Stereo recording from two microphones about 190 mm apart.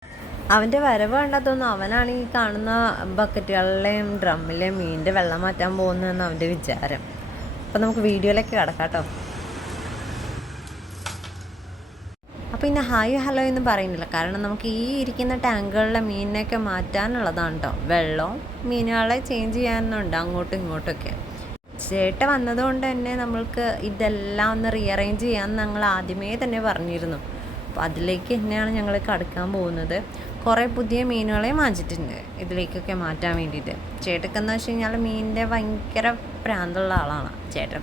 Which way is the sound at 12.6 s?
5° left (ahead or behind).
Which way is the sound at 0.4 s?
10° left (ahead or behind).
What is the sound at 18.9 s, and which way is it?
Speech, centre (ahead or behind).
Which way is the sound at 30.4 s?
Centre (ahead or behind).